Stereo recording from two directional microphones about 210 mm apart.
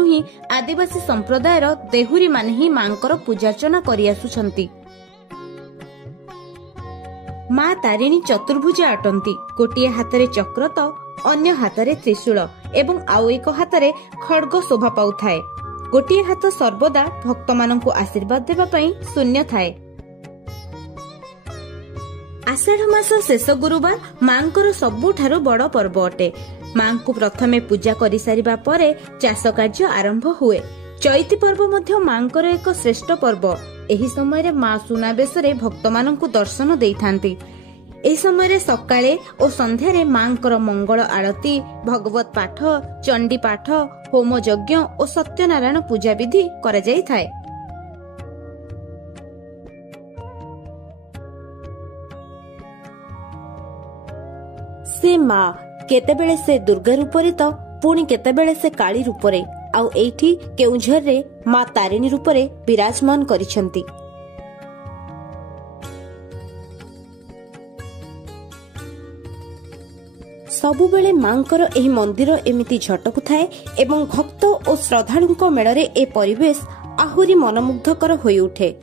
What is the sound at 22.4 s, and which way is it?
A woman's voice, 55° right (ahead or behind).